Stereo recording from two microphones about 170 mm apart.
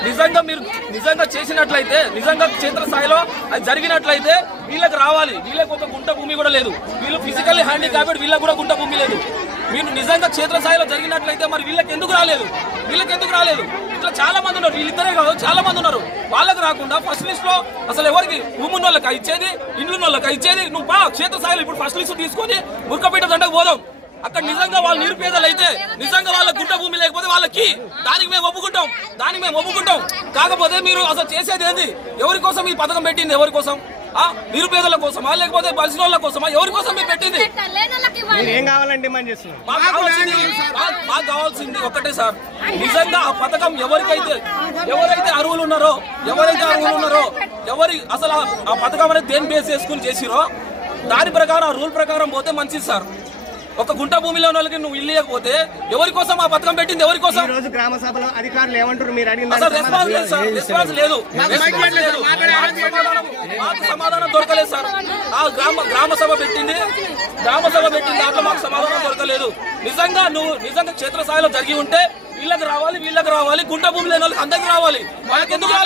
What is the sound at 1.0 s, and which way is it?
Speech, 5° left (ahead or behind).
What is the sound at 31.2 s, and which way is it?
Speech, 25° right (ahead or behind).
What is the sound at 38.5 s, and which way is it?
Speech, 45° left (ahead or behind).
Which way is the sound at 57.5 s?
50° left (ahead or behind).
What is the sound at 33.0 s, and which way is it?
A man's voice, centre (ahead or behind).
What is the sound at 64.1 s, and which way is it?
A man's voice, centre (ahead or behind).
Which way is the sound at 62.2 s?
90° right.